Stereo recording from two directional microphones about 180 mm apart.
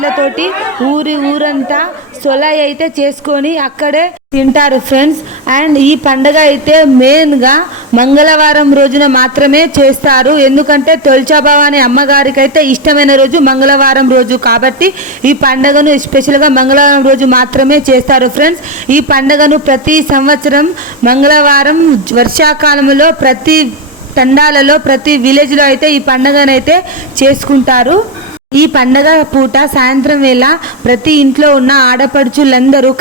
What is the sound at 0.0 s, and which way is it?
A woman's voice, 45° right (ahead or behind).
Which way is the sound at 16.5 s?
50° right (ahead or behind).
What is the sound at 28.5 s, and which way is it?
Speech, 60° right (ahead or behind).